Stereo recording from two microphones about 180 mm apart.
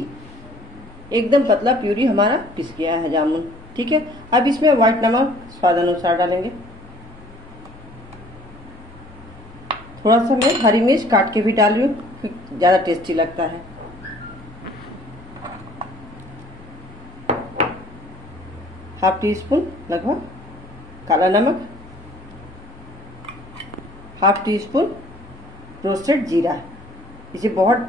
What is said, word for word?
एकदम पतला प्यूरी हमारा पिस गया है जामुन। ठीक है, अब इसमें व्हाइट नमक स्वाद अनुसार डालेंगे। थोड़ा सा मैं हरी मिर्च काट के भी डाल रही हूँ, ज्यादा टेस्टी लगता है। हाफ टी स्पून लगभग काला नमक, हाफ टी स्पून रोस्टेड जीरा। इसे बहुत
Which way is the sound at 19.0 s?
15° right (ahead or behind).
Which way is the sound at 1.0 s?
20° right (ahead or behind).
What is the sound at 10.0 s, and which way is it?
Speech, 20° right (ahead or behind).